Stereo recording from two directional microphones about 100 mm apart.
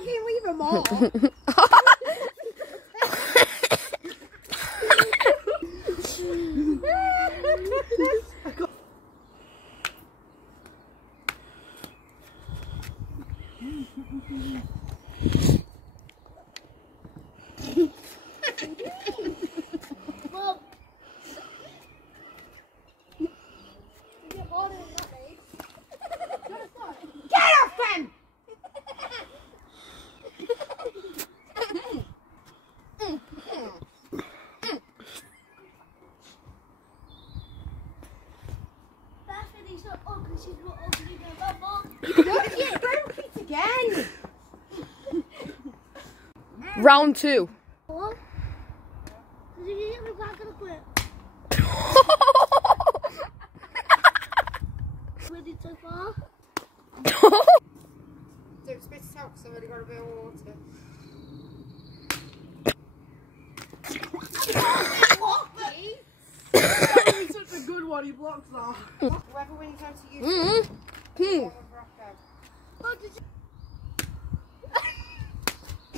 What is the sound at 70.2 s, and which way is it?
Speech, 55° left (ahead or behind).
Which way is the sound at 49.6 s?
10° left (ahead or behind).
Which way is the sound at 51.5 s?
20° left (ahead or behind).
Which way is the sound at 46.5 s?
25° left (ahead or behind).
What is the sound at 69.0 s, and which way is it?
Speech, 90° left.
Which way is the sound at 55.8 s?
10° left (ahead or behind).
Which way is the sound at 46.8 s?
15° left (ahead or behind).